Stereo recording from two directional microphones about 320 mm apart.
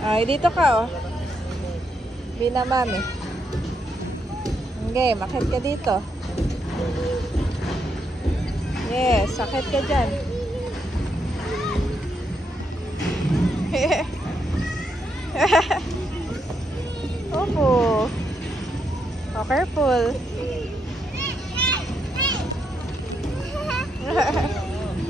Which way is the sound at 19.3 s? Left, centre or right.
Centre.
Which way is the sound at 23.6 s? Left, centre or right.
Centre.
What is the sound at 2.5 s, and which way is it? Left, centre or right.
Speech, centre.